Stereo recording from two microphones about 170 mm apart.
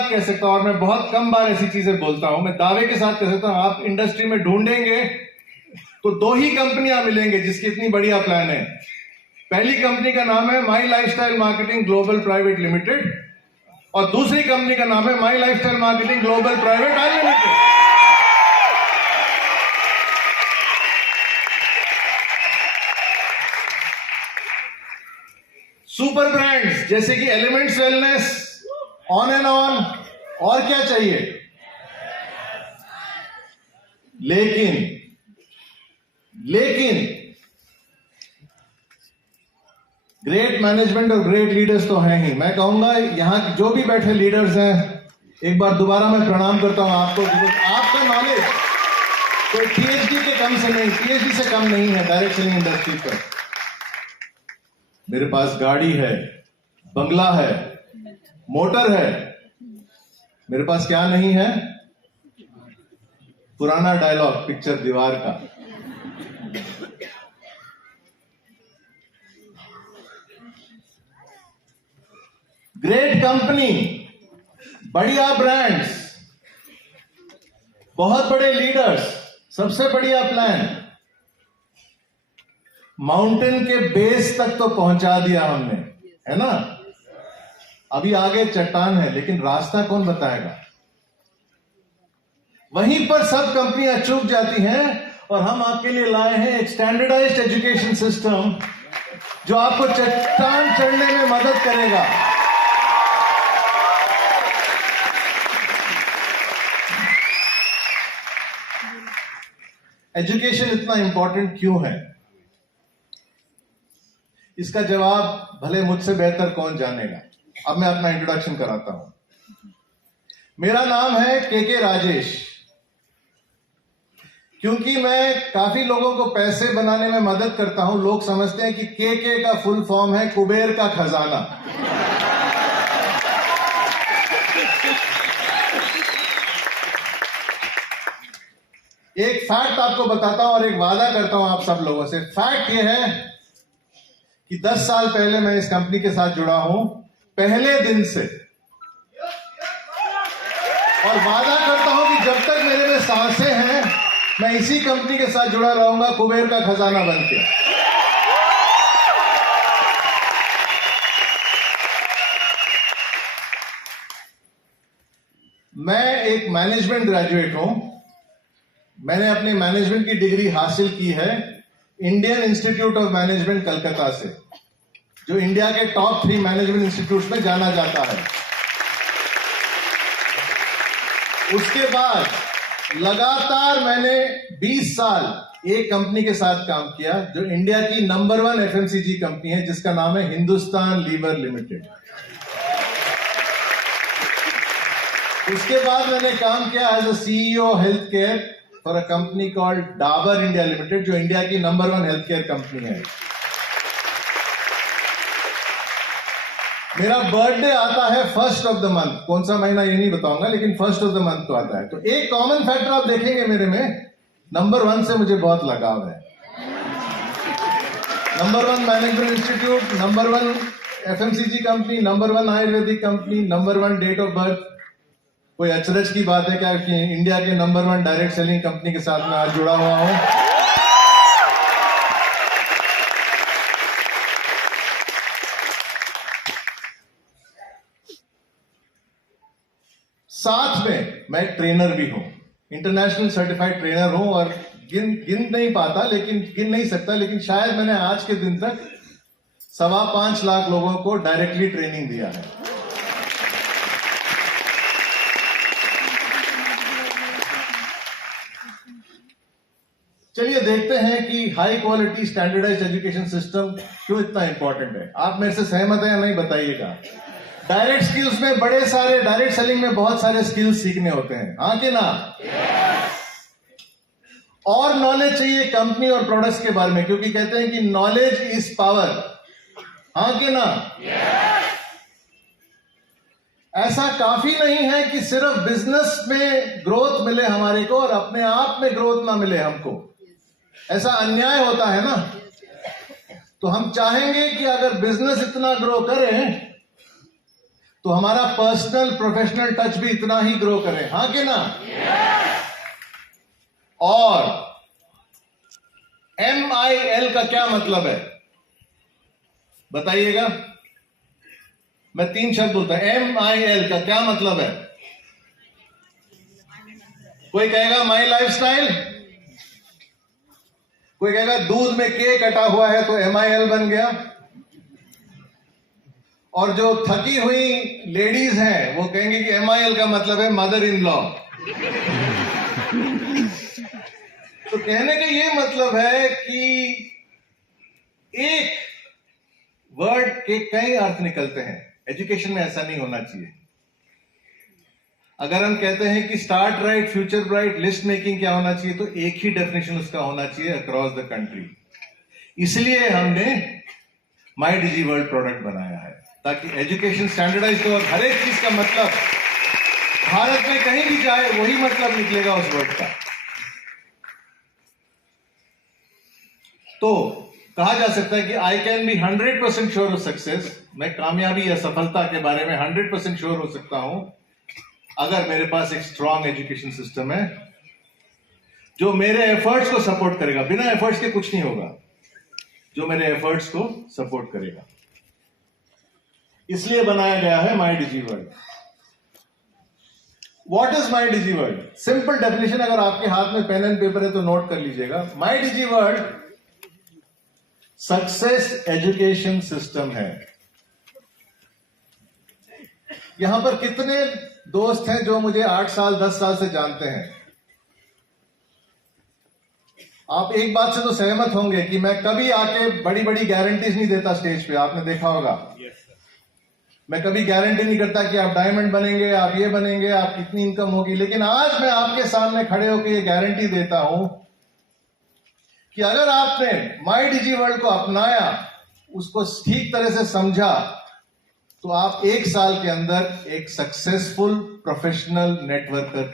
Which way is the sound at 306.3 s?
30° right (ahead or behind).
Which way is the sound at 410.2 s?
20° right (ahead or behind).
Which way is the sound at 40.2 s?
20° right (ahead or behind).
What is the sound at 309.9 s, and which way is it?
A man's voice, 30° right (ahead or behind).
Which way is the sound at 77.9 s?
25° right (ahead or behind).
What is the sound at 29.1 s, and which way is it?
A man's voice, 25° right (ahead or behind).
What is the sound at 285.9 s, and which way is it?
A man's voice, 20° right (ahead or behind).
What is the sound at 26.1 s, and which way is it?
A man's voice, 35° right (ahead or behind).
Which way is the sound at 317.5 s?
35° right (ahead or behind).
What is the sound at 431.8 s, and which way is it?
A man's voice, 25° right (ahead or behind).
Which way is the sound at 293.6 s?
25° right (ahead or behind).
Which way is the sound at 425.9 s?
20° right (ahead or behind).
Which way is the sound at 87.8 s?
20° right (ahead or behind).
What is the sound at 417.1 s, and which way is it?
A man's voice, 20° right (ahead or behind).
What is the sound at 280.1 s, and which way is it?
A man's voice, 20° right (ahead or behind).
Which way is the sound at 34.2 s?
20° right (ahead or behind).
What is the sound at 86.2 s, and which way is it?
Speech, 20° right (ahead or behind).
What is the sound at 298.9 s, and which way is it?
A man's voice, 25° right (ahead or behind).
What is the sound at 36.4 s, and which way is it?
A man's voice, 25° right (ahead or behind).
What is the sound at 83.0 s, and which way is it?
A man's voice, 20° right (ahead or behind).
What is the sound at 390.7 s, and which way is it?
A man's voice, 25° right (ahead or behind).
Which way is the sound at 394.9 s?
20° right (ahead or behind).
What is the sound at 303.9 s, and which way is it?
A man's voice, 25° right (ahead or behind).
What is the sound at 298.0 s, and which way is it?
A man's voice, 20° right (ahead or behind).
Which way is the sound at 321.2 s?
20° right (ahead or behind).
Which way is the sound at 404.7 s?
20° right (ahead or behind).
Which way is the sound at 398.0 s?
20° right (ahead or behind).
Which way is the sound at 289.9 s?
15° right (ahead or behind).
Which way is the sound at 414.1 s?
20° right (ahead or behind).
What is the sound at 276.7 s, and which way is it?
A man's voice, 20° right (ahead or behind).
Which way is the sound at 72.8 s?
20° right (ahead or behind).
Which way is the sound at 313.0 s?
30° right (ahead or behind).